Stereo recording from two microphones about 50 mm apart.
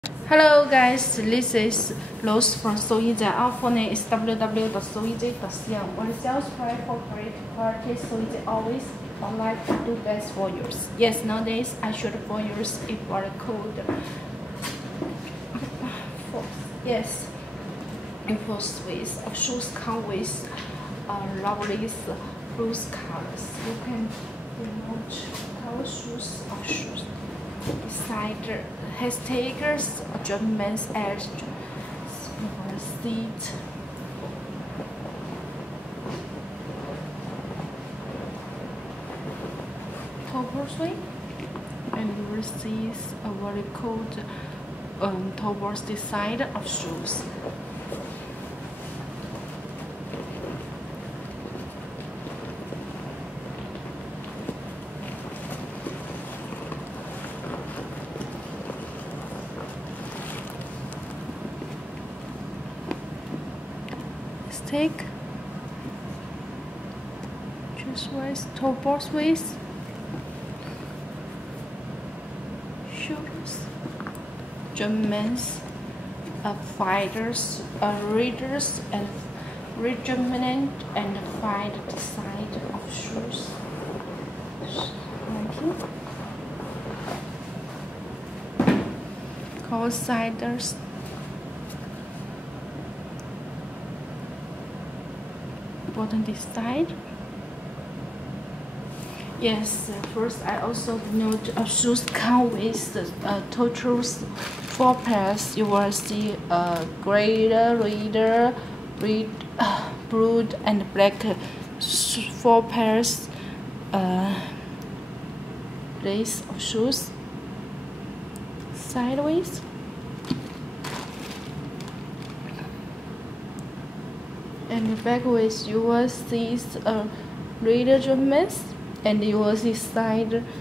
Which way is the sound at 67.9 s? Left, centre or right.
Centre.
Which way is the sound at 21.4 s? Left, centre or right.
Left.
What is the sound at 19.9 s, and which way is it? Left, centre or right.
A woman's voice, left.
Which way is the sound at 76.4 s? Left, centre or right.
Left.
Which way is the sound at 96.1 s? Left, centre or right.
Centre.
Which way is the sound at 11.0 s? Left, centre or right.
Left.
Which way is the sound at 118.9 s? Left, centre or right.
Centre.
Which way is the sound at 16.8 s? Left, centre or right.
Left.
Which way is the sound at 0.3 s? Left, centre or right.
Centre.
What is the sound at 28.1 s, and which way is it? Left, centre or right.
A woman's voice, left.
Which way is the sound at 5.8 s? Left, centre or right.
Left.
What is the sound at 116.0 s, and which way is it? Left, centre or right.
A woman's voice, centre.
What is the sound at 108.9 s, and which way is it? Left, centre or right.
A woman's voice, centre.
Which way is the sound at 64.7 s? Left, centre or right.
Centre.